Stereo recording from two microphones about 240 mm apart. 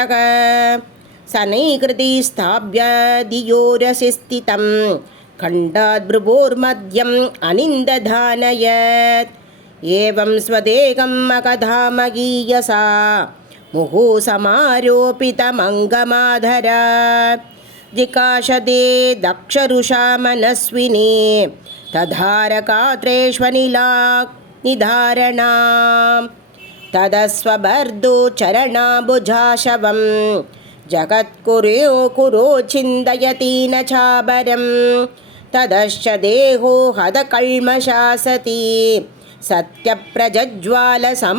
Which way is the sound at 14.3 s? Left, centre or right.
Right.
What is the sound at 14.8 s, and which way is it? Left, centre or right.
A woman's voice, right.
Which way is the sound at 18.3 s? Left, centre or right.
Right.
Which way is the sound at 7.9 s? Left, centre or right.
Right.